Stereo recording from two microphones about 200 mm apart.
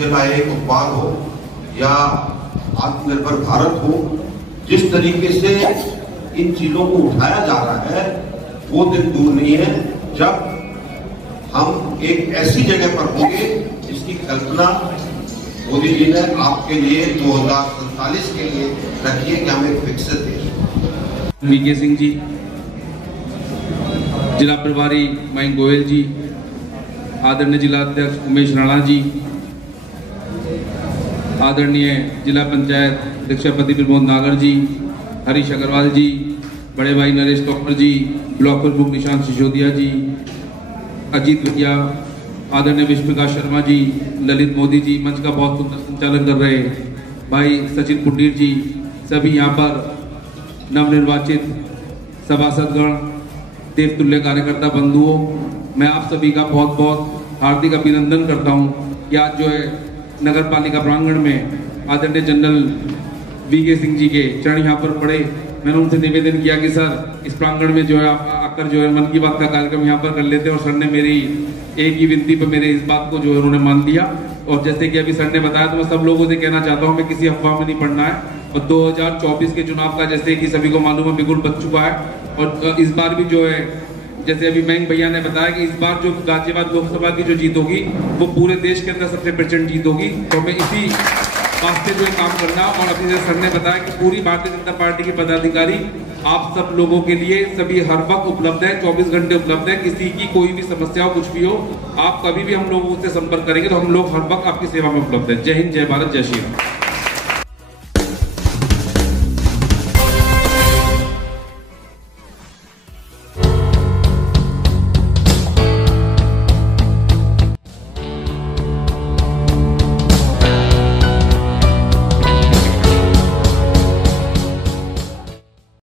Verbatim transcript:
चाहे एक उत्पाद हो या आत्मनिर्भर भारत हो, जिस तरीके से इन चीजों को उठाया जा रहा है वो दिन दूर नहीं है जब हम एक ऐसी जगह पर होंगे जिसकी कल्पना मोदी जी ने आपके लिए दो हजार सैतालीस के लिए रखी है कि हम एक विकसित देश। वीके सिंह जी, जिला प्रभारी मयंक गोयल जी, आदरणीय जिला अध्यक्ष उमेश राणा जी, आदरणीय जिला पंचायत अध्यक्षपति प्रमोद नागर जी, हरीश अग्रवाल जी, बड़े भाई नरेश तोमर जी, ब्लॉक प्रमुख निशांत सिसोदिया जी, अजीत भैया, आदरणीय विश्व प्रकाश शर्मा जी, ललित मोदी जी, मंच का बहुत सुंदर संचालन कर रहे भाई सचिन पुंडीर जी, सभी यहाँ पर नवनिर्वाचित सभासदगण, देवतुल्य कार्यकर्ता बंधुओं, मैं आप सभी का बहुत बहुत हार्दिक अभिनंदन करता हूँ कि आज जो है नगर पालिका प्रांगण में आदरणीय जनरल वीके सिंह जी के चरण यहाँ पर पड़े। मैंने उनसे निवेदन किया कि सर इस प्रांगण में जो है आप आकर जो है मन की बात का कार्यक्रम यहाँ पर कर लेते, और सर ने मेरी एक ही विनती पर मेरे इस बात को जो है उन्होंने मान लिया। और जैसे कि अभी सर ने बताया तो मैं सब लोगों से कहना चाहता हूँ, मैं किसी अफवाह में नहीं पड़ना है। और दो हजार चौबीस के चुनाव का जैसे कि सभी को मालूम है बिल्कुल बच चुका है, और इस बार भी जो है जैसे अभी मयंक भैया ने बताया कि इस बार जो गाजियाबाद लोकसभा की जो जीत होगी वो पूरे देश के अंदर सबसे प्रचंड जीत होगी। तो हमें इसी वास्ते जो है काम करना, और अभी जैसे सर ने बताया कि पूरी भारतीय जनता पार्टी के पदाधिकारी आप सब लोगों के लिए सभी हर वक्त उपलब्ध है, चौबीस घंटे उपलब्ध है। किसी की कोई भी समस्या हो, कुछ भी हो, आप कभी भी हम लोगों से संपर्क करेंगे तो हम लोग हर वक्त आपकी सेवा में उपलब्ध है। जय हिंद, जय भारत, जय श्री राम।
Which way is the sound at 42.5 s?
65° left (ahead or behind).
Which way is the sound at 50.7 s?
65° left (ahead or behind).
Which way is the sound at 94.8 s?
65° left (ahead or behind).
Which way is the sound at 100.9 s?
65° left (ahead or behind).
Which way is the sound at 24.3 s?
65° left (ahead or behind).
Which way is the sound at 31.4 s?
65° left (ahead or behind).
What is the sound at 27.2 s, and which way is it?
A man's voice, 65° left (ahead or behind).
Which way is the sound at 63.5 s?
65° left (ahead or behind).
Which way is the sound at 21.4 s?
65° left (ahead or behind).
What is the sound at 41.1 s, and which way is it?
A man's voice, 65° left (ahead or behind).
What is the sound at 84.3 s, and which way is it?
A man's voice, 65° left (ahead or behind).